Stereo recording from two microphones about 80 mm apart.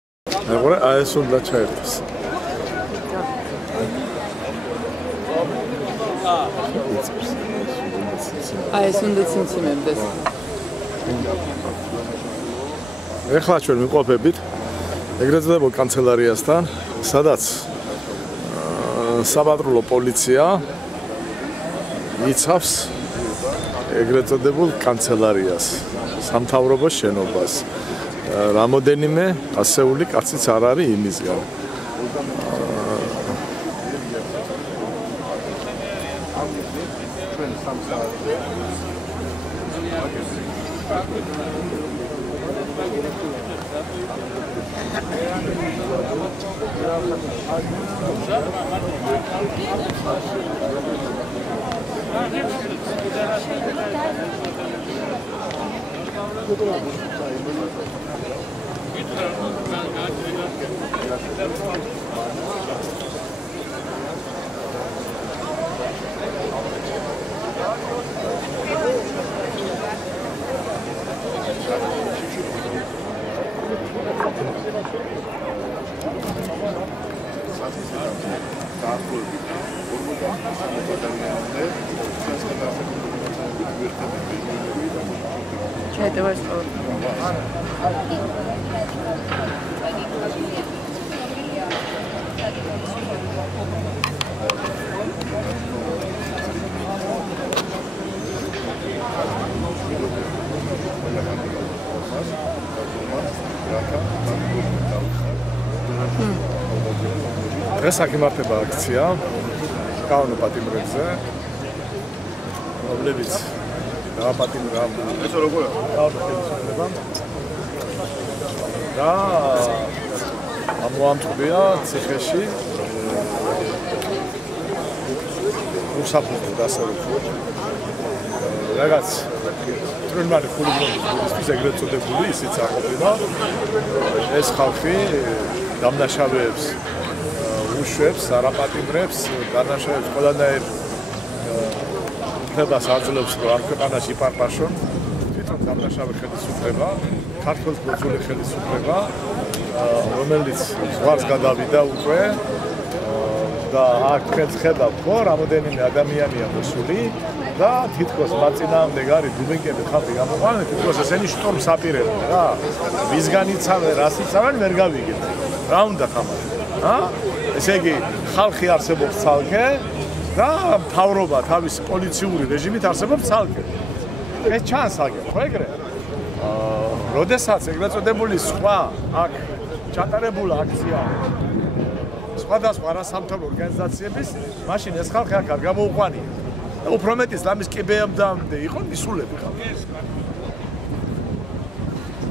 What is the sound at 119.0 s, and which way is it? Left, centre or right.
Speech, centre.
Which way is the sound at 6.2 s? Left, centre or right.
Centre.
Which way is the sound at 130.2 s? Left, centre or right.
Centre.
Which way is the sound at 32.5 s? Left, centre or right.
Centre.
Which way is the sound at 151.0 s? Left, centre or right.
Centre.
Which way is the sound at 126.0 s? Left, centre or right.
Centre.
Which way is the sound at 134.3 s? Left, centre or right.
Centre.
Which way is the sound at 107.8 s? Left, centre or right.
Centre.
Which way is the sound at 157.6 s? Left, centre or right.
Centre.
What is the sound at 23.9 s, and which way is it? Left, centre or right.
Speech, centre.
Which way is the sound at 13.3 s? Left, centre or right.
Centre.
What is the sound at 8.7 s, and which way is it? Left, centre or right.
A man's voice, centre.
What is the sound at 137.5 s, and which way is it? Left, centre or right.
Speech, centre.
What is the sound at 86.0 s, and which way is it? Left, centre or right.
Speech, centre.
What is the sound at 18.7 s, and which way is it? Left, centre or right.
Speech, centre.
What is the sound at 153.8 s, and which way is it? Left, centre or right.
Speech, centre.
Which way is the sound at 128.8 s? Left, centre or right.
Centre.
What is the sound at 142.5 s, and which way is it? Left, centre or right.
Speech, centre.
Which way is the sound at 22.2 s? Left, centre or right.
Centre.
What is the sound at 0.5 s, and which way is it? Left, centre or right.
A man's voice, centre.